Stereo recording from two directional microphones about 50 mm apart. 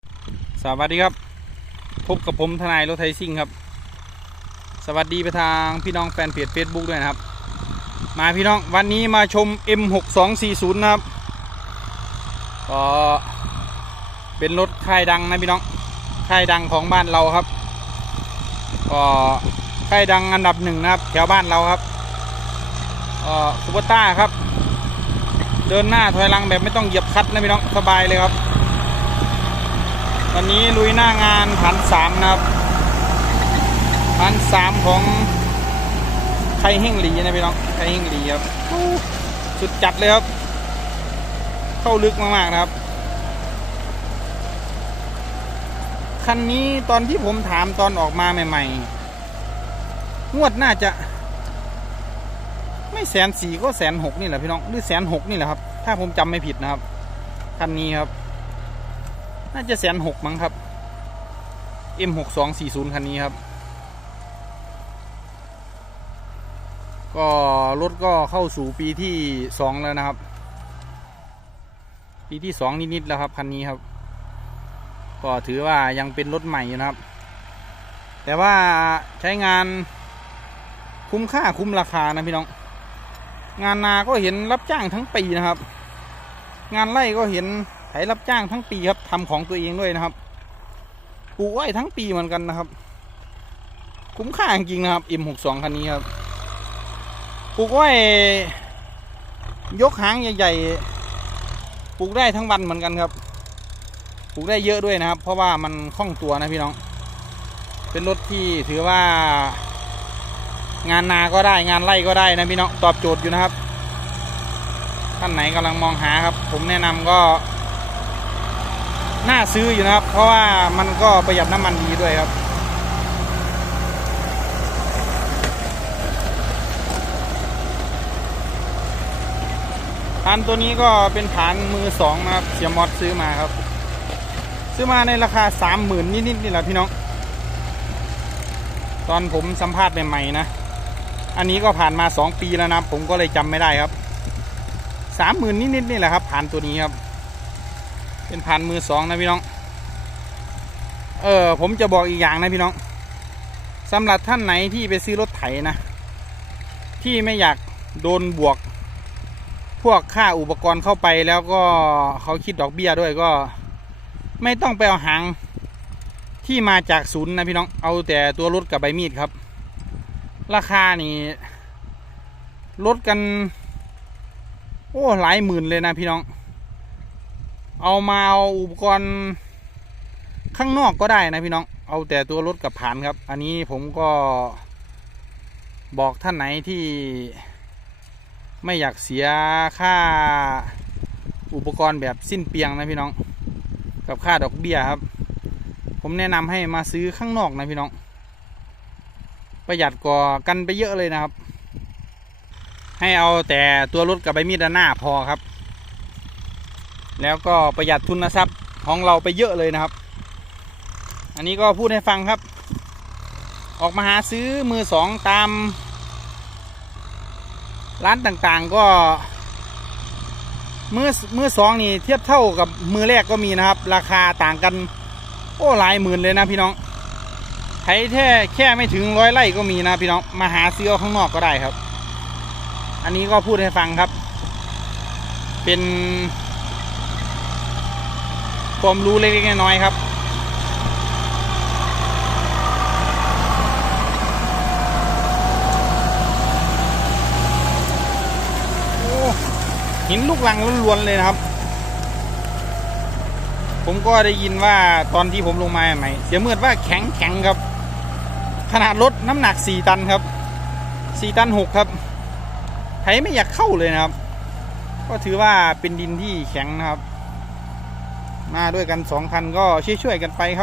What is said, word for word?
สวัสดีครับพบกับผมทนายรถไถซิ่งครับสวัสดีไปทางพี่น้องแฟนเพจ Facebook ด้วยนะครับมาพี่น้องวันนี้มาชม เอ็ม หกสองสี่ศูนย์ นะครับก็เป็นรถค่ายดังนะพี่น้องค่ายดังของบ้านเราครับก็ค่ายดังอันดับหนึ่งนะครับแถวบ้านเราครับก็ซูเปอร์ต้าครับเดินหน้าถอยหลังแบบไม่ต้องเหยียบคลัตช์นะพี่น้องสบายเลยครับวันนี้ลุยหน้างานพันสามนะครับพันสามของไคเฮงหลีนะพี่น้องไคเฮงหลีครับสุดจัดเลยครับเข้าลึกมากๆนะครับคันนี้ตอนที่ผมถามตอนออกมาใหม่ๆงวดน่าจะไม่แสนสี่ก็แสนหกนี่แหละพี่น้องหรือแสนหกนี่แหละครับถ้าผมจำไม่ผิดนะครับคันนี้ครับน่าจะแสนหกมั้งครับ เอ็ม หกสองสี่ศูนย์ คันนี้ครับก็รถก็เข้าสู่ปีที่สองแล้วนะครับปีที่สองนิดๆแล้วครับคันนี้ครับก็ถือว่ายังเป็นรถใหม่อยู่นะครับแต่ว่าใช้งานคุ้มค่าคุ้มราคานะพี่น้องงานนาก็เห็นรับจ้างทั้งปีนะครับงานไร่ก็เห็นไถรับจ้างทั้งปีครับทำของตัวเองด้วยนะครับปลูกไว้ทั้งปีเหมือนกันนะครับคุ้มค่าจริงๆนะครับ เอ็ม หกสอง คันนี้ครับปลูกไว้ยกหางใหญ่ๆปลูกได้ทั้งวันเหมือนกันครับปลูกได้เยอะด้วยนะครับเพราะว่ามันคล่องตัวนะพี่น้องเป็นรถที่ถือว่างานนาก็ได้งานไร่ก็ได้นะพี่น้องตอบโจทย์อยู่นะครับท่านไหนกำลังมองหาครับผมแนะนำก็น่าซื้ออยู่นะครับเพราะว่ามันก็ประหยัดน้ำมันดีด้วยครับฐานตัวนี้ก็เป็นฐานมือสองนะครับเสียมอดซื้อมาครับซื้อมาในราคาสามหมื่นนิดๆนี่แหละพี่น้องตอนผมสัมภาษณ์ใหม่ๆนะอันนี้ก็ผ่านมาสองปีแล้วนะผมก็เลยจำไม่ได้ครับสามหมื่นนิดๆนี่แหละครับผ่านตัวนี้ครับเป็นผ่านมือสองนะพี่น้องเออผมจะบอกอีกอย่างนะพี่น้องสำหรับท่านไหนที่ไปซื้อรถไถนะที่ไม่อยากโดนบวกพวกค่าอุปกรณ์เข้าไปแล้วก็เขาคิดดอกเบี้ยด้วยก็ไม่ต้องไปเอาหางที่มาจากศูนย์นะพี่น้องเอาแต่ตัวรถกับใบมีดครับราคานี่ลดกันโอ้หลายหมื่นเลยนะพี่น้องเอามาเอาอุปกรณ์ข้างนอกก็ได้นะพี่น้องเอาแต่ตัวรถกับผ่านครับอันนี้ผมก็บอกท่านไหนที่ไม่อยากเสียค่าอุปกรณ์แบบสิ้นเปลืองนะพี่น้องกับค่าดอกเบี้ยครับผมแนะนำให้มาซื้อข้างนอกนะพี่น้องประหยัดกว่ากันไปเยอะเลยนะครับให้เอาแต่ตัวรถกับใบมีดด้านหน้าพอครับแล้วก็ประหยัดทุนทรัพย์ของเราไปเยอะเลยนะครับอันนี้ก็พูดให้ฟังครับออกมาหาซื้อมือสองตามร้านต่างๆก็มือมือสองนี่เทียบเท่ากับมือแรกก็มีนะครับราคาต่างกันโอ้หลายหมื่นเลยนะพี่น้องไถแค่แค่ไม่ถึงร้อยไร่ก็มีนะพี่น้องมาหาซื้อข้างนอกก็ได้ครับอันนี้ก็พูดให้ฟังครับเป็นความรู้เล็กๆน้อยๆครับโอ้หินลูกรังล้วนๆเลยนะครับผมก็ได้ยินว่าตอนที่ผมลงมาใหม่เสียมืดว่าแข็งแข็งครับขนาดรถน้ำหนักสี่ตันครับสี่ตันหกครับไถไม่อยากเข้าเลยนะครับก็ถือว่าเป็นดินที่แข็งนะครับมาด้วยกันสองคันก็ช่วยๆกันไปครับ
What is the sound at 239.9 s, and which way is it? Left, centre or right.
Vehicle, centre.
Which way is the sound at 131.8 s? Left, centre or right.
Right.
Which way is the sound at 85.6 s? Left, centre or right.
Left.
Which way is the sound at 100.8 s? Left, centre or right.
Left.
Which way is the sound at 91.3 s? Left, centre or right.
Right.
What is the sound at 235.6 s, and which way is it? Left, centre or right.
Speech, centre.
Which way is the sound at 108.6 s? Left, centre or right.
Right.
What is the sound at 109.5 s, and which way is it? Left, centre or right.
Vehicle, left.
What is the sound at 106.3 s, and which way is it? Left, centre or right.
Speech, right.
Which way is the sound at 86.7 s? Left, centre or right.
Right.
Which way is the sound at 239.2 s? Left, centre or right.
Centre.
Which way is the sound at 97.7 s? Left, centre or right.
Centre.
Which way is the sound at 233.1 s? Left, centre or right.
Right.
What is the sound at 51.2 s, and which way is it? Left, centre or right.
Vehicle, centre.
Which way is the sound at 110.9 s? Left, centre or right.
Right.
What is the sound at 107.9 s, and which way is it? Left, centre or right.
Speech, right.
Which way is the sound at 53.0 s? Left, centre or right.
Right.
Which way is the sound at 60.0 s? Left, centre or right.
Centre.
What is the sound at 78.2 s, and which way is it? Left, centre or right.
Speech, right.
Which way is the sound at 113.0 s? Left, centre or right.
Right.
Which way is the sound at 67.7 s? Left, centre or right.
Right.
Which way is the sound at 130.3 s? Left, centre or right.
Right.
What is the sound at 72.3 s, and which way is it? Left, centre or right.
Speech, right.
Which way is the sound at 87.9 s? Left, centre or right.
Right.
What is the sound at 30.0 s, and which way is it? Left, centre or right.
Vehicle, centre.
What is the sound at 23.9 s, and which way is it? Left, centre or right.
Speech, right.